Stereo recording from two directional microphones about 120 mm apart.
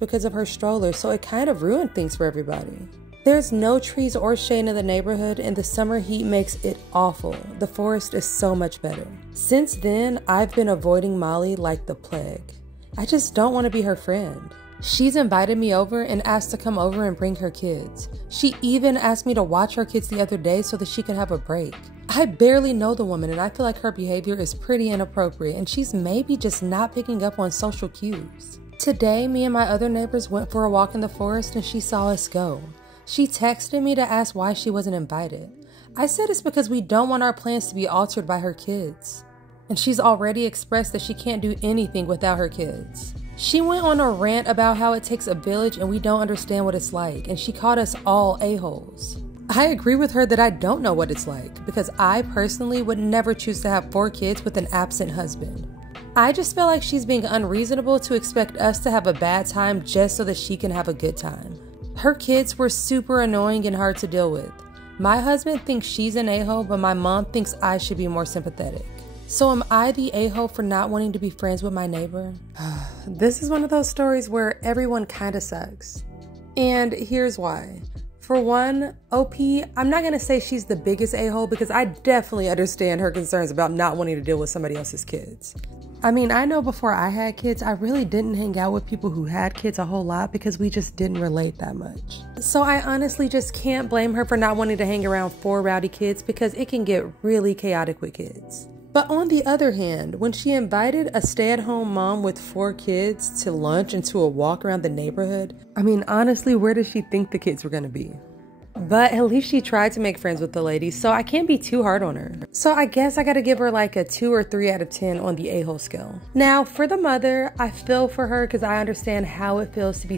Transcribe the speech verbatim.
because of her stroller, so it kind of ruined things for everybody. There's no trees or shade in the neighborhood, and the summer heat makes it awful. The forest is so much better. Since then, I've been avoiding Molly like the plague. I just don't want to be her friend. She's invited me over and asked to come over and bring her kids. She even asked me to watch her kids the other day so that she could have a break. I barely know the woman, and I feel like her behavior is pretty inappropriate, and she's maybe just not picking up on social cues. Today, me and my other neighbors went for a walk in the forest, and she saw us go. She texted me to ask why she wasn't invited. I said it's because we don't want our plans to be altered by her kids. And she's already expressed that she can't do anything without her kids. She went on a rant about how it takes a village and we don't understand what it's like, and she called us all a-holes. I agree with her that I don't know what it's like, because I personally would never choose to have four kids with an absent husband. I just feel like she's being unreasonable to expect us to have a bad time just so that she can have a good time. Her kids were super annoying and hard to deal with. My husband thinks she's an a-hole, but my mom thinks I should be more sympathetic. So am I the a-hole for not wanting to be friends with my neighbor? This is one of those stories where everyone kind of sucks. And here's why. For one, O P, I'm not going to say she's the biggest a-hole because I definitely understand her concerns about not wanting to deal with somebody else's kids. I mean, I know before I had kids, I really didn't hang out with people who had kids a whole lot because we just didn't relate that much. So I honestly just can't blame her for not wanting to hang around four rowdy kids because it can get really chaotic with kids. But on the other hand, when she invited a stay-at-home mom with four kids to lunch and to a walk around the neighborhood, I mean, honestly, where does she think the kids were going to be? But at least she tried to make friends with the lady, so I can't be too hard on her. So I guess I gotta give her like a two or three out of ten on the a-hole scale. Now, for the mother, I feel for her because I understand how it feels to be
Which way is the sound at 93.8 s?
10° right (ahead or behind).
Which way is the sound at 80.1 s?
20° right (ahead or behind).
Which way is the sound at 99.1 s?
30° right (ahead or behind).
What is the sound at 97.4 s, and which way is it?
A woman's voice, 15° right (ahead or behind).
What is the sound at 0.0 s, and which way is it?
A woman's voice, 35° right (ahead or behind).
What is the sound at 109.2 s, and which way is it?
A woman's voice, 10° left (ahead or behind).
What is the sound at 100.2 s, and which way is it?
Speech, 35° right (ahead or behind).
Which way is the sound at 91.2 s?
35° right (ahead or behind).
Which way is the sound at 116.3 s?
30° right (ahead or behind).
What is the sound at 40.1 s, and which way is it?
Speech, 35° right (ahead or behind).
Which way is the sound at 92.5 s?
25° right (ahead or behind).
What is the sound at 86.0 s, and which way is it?
A woman's voice, 35° right (ahead or behind).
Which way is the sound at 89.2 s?
15° right (ahead or behind).